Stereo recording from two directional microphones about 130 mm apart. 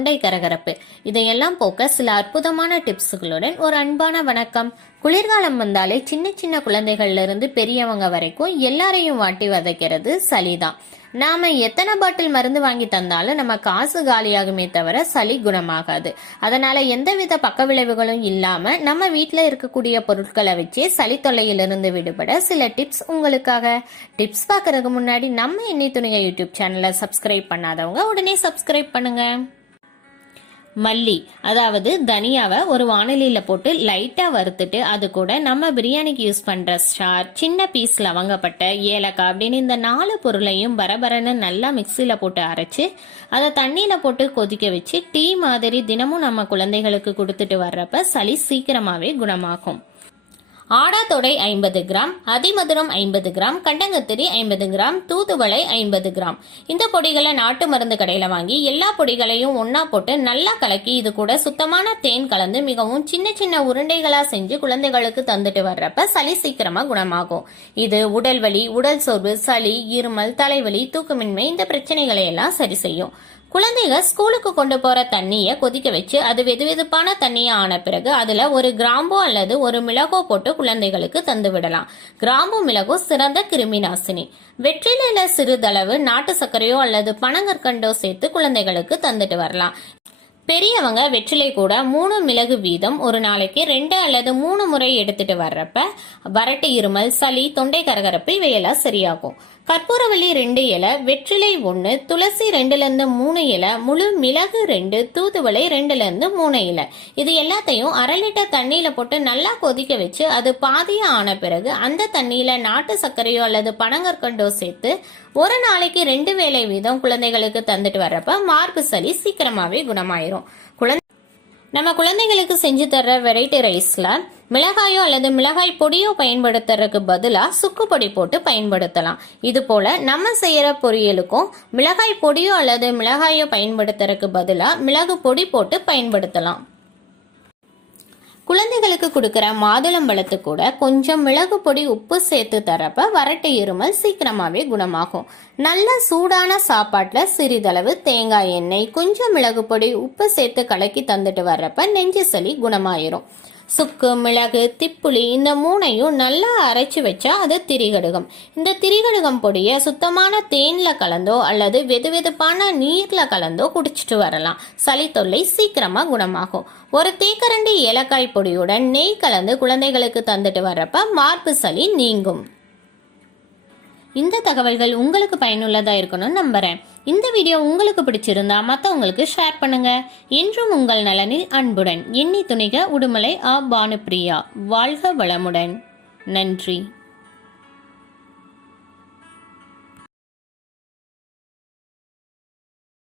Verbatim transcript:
தொண்டை கரகரப்பு இதையெல்லாம் போக்க சில அற்புதமான டிப்ஸுகளுடன் ஒரு அன்பான வணக்கம். குளிர்காலம் வந்தாலே சின்ன சின்ன குழந்தைகள்ல இருந்து பெரியவங்க வரைக்கும் எல்லாரையும் வாட்டி வதைக்கிறது சளிதான். நாம எத்தனை பாட்டில் மருந்து வாங்கி தந்தாலும் நம்ம காசு காலியாகுமே தவிர சளி குணமாகாது. அதனால எந்தவித பக்க விளைவுகளும் இல்லாம நம்ம வீட்டுல இருக்கக்கூடிய பொருட்களை வச்சே சளி தொல்லையிலிருந்து விடுபட சில டிப்ஸ் உங்களுக்காக. டிப்ஸ் பாக்குறதுக்கு முன்னாடி நம்ம எண்ணெய் துணிகை யூடியூப் சேனலை சப்ஸ்கிரைப் பண்ணாதவங்க உடனே சப்ஸ்கிரைப் பண்ணுங்க. மல்லி அதாவது தனியாவை ஒரு வானிலையில போட்டு லைட்டா வறுத்துட்டு அது கூட நம்ம பிரியாணிக்கு யூஸ் பண்ற ஸ்டார், சின்ன பீஸ் லவங்கப்பட்ட, ஏலக்காய் அப்படின்னு இந்த நாலு பொருளையும் பரபரன்னு நல்லா மிக்சியில போட்டு அரைச்சு அதை தண்ணியில போட்டு கொதிக்க வச்சு டீ மாதிரி தினமும் நம்ம குழந்தைகளுக்கு கொடுத்துட்டு வர்றப்ப சளி சீக்கிரமாவே குணமாகும். ஆடாத்தொடை ஐம்பது கிராம், அதிமதுரம் ஐம்பது கிராம், கண்டங்கத்திரி ஐம்பது கிராம், தூதுவளை ஐம்பது கிராம். இந்த பொடிகளை நாட்டு மருந்து கடையில வாங்கி எல்லா பொடிகளையும் ஒன்னா போட்டு நல்லா கலக்கி இது கூட சுத்தமான தேன் கலந்து மிகவும் சின்ன சின்ன உருண்டைகளா செஞ்சு குழந்தைகளுக்கு தந்துட்டு வர்றப்ப சளி சீக்கிரமா குணமாகும். இது உடல் வலி, உடல் சோர்வு, சளி, இருமல், தலைவலி, தூக்கமின்மை இந்த பிரச்சனைகளை எல்லாம் சரி செய்யும். குழந்தைகள் ஸ்கூலுக்கு கொண்டு போற தண்ணிய கொதிக்க வச்சு அது வெது வெதுப்பான தண்ணியா ஆன பிறகு அதுல ஒரு கிராம்போ அல்லது ஒரு மிளகோ போட்டு குழந்தைகளுக்கு தந்து விடலாம். கிராம்பு மிளகோ சிறந்த கிருமி நாசினி. வெற்றிலையில சிறிதளவு நாட்டு சர்க்கரையோ அல்லது பனங்கற்கண்டோ சேர்த்து குழந்தைகளுக்கு தந்துட்டு வரலாம். பெரியவங்க வெற்றிலை கூட மூணு மிளகு வீதம் ஒரு நாளைக்கு ரெண்டு அல்லது மூணு முறை எடுத்துட்டு வர்றப்ப வறட்டு இருமல், சளி, தொண்டை கரகரப்பு இவையெல்லாம் சரியாகும். கற்பூரவள்ளி ரெண்டு இலை, வெற்றிலை ஒன்னு, துளசி ரெண்டுல இருந்து மூணு இலை, முழு மிளகு ரெண்டு, தூதுவளை ரெண்டுல இருந்து மூணு இலை இது எல்லாத்தையும் அரை லிட்டர் தண்ணியில போட்டு நல்லா கொதிக்க வச்சு அது பாதியா ஆன பிறகு அந்த தண்ணியில நாட்டு சர்க்கரையோ அல்லது பனங்கற்கண்டோ சேர்த்து ஒரு நாளைக்கு ரெண்டு வேளை வீதம் குழந்தைகளுக்கு தந்துட்டு வர்றப்ப மார்பு சளி சீக்கிரமாவே குணமாயிரும். குழந்தை நம்ம குழந்தைகளுக்கு செஞ்சு தர்ற வெரைட்டி ரைஸ்ல மிளகாயோ அல்லது மிளகாய் பொடியோ பயன்படுத்துறதுக்கு பதிலா சுக்கு பொடி போட்டு பயன்படுத்தலாம். இது போல நம்ம செய்யற பொரியலுக்கும் மிளகாய் பொடியோ அல்லது மிளகாயோ பயன்படுத்துறதுக்கு பதிலா மிளகு பொடி போட்டு பயன்படுத்தலாம். குழந்தைகளுக்கு கொடுக்கிற மாதுளம்பழத்து கூட கொஞ்சம் மிளகு பொடி, உப்பு சேர்த்து தரப்ப வறட்டு இருமல் சீக்கிரமாவே குணமாகும். நல்ல சூடான சாப்பாட்டுல சிறிதளவு தேங்காய் எண்ணெய், கொஞ்சம் மிளகு பொடி, உப்பு சேர்த்து கலக்கி தந்துட்டு வர்றப்ப நெஞ்சு சளி குணமாயிரும். சுக்கு, மிளகு, திப்புளி இந்த மூணையும் நல்லா அரைச்சு வச்சா அது திரிகடுகம். இந்த திரிகடுகம் பொடிய சுத்தமான தேன்ல கலந்தோ அல்லது வெது வெதுப்பான நீர்ல கலந்தோ குடிச்சிட்டு வரலாம். சளி தொல்லை சீக்கிரமா குணமாகும். ஒரு தேக்கரண்டி ஏலக்காய் பொடியுடன் நெய் கலந்து குழந்தைகளுக்கு தந்துட்டு வர்றப்ப மார்பு சளி நீங்கும். இந்த தகவல்கள் உங்களுக்கு பயனுள்ளதா இருக்கணும்னு நம்புறேன். இந்த வீடியோ உங்களுக்கு பிடிச்சிருந்தா மற்றவங்களுக்கு ஷேர் பண்ணுங்க. என்றும் உங்கள் நலனில் அன்புடன் எண்ணி துணிக உடுமலை ஆ பானுப்பிரியா. வாழ்க வளமுடன். நன்றி.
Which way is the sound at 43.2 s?
60° left (ahead or behind).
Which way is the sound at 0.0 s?
40° left (ahead or behind).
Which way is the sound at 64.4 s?
30° left (ahead or behind).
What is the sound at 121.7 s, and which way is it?
A woman's voice, 45° left (ahead or behind).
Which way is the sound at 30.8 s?
55° left (ahead or behind).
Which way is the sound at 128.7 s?
30° left (ahead or behind).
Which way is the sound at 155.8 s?
40° left (ahead or behind).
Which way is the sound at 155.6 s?
20° left (ahead or behind).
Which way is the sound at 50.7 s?
40° left (ahead or behind).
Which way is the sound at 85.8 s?
35° left (ahead or behind).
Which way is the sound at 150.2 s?
30° left (ahead or behind).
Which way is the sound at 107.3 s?
35° left (ahead or behind).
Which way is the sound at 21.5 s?
30° left (ahead or behind).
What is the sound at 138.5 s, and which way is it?
A woman's voice, 30° left (ahead or behind).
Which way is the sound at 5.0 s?
25° left (ahead or behind).